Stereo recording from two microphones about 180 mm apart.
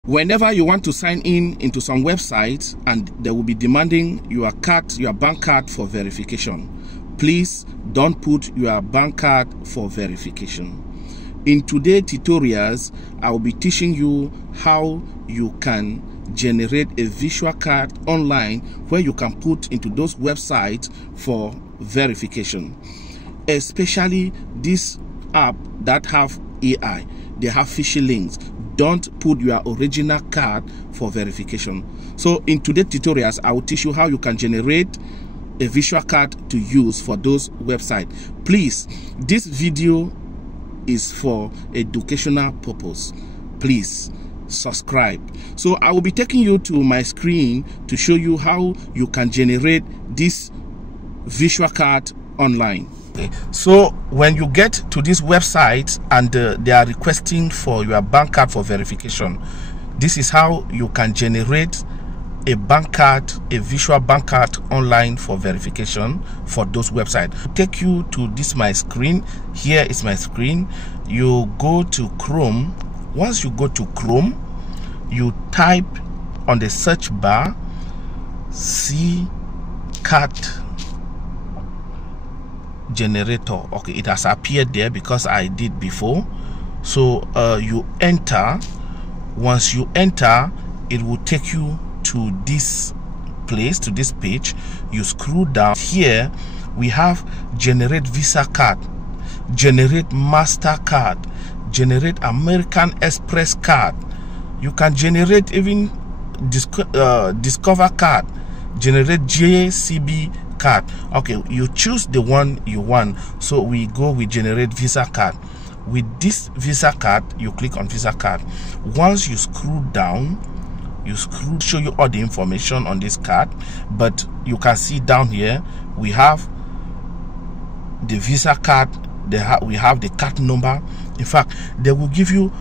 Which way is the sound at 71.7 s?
Centre (ahead or behind).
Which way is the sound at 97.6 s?
Centre (ahead or behind).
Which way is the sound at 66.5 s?
5° right (ahead or behind).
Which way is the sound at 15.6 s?
65° right (ahead or behind).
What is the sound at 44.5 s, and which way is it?
Speech, 65° right (ahead or behind).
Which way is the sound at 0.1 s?
65° right (ahead or behind).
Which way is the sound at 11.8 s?
60° right (ahead or behind).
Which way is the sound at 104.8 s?
5° left (ahead or behind).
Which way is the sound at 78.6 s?
Centre (ahead or behind).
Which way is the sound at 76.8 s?
Centre (ahead or behind).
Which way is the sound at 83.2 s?
Centre (ahead or behind).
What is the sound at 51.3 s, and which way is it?
Speech, 65° right (ahead or behind).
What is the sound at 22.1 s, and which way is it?
Speech, 65° right (ahead or behind).